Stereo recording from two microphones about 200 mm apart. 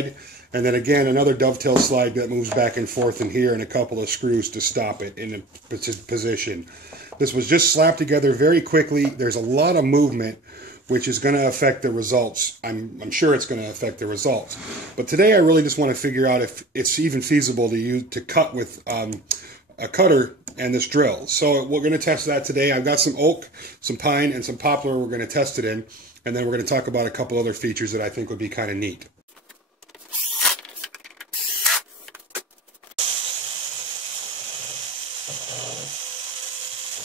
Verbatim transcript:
and then again another dovetail slide that moves back and forth in here, and a couple of screws to stop it in a position. This was just slapped together very quickly. There's a lot of movement, which is going to affect the results. I'm, I'm sure it's going to affect the results. But today I really just want to figure out if it's even feasible to use to cut with um, a cutter and this drill. So we're going to test that today. I've got some oak, some pine, and some poplar we're going to test it in. And then we're going to talk about a couple other features that I think would be kind of neat.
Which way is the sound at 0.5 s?
50° right (ahead or behind).